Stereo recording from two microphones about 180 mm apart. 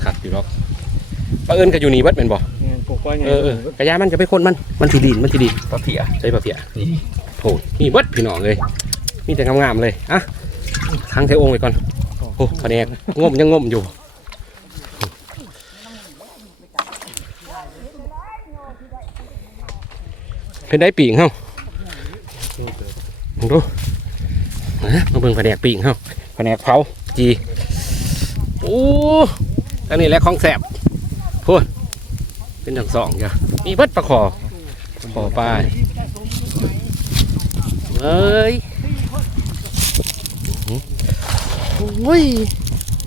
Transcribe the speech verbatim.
ขัดอยู่หรอกปลาเอิญก็อยู่นี่วัดเป็นบ่เออกระยามันจะไปคนมันมันสีดินมันสีดินปลาเพียใช่ปลาเพียโหนี่วัดพี่น้องเลยมีแต่งามๆเลยอ่ะทั้งเทองค์ไปก่อนโอ้พะแนงงมยังงมอยู่เป็นได้ปีงเฮ้าดูนะมาเบิ่งพะแนงปีงเฮ้าพะแนงเผาจีโอ้อันนี้แหละของแสบพูดเป็นทั้งสองจ้ะมีเบิดปลาขอขอปลาเอ้ยโอ้ย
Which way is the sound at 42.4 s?
35° right (ahead or behind).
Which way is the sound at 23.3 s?
10° left (ahead or behind).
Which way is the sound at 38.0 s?
5° right (ahead or behind).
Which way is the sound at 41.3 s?
Centre (ahead or behind).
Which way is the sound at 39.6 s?
35° right (ahead or behind).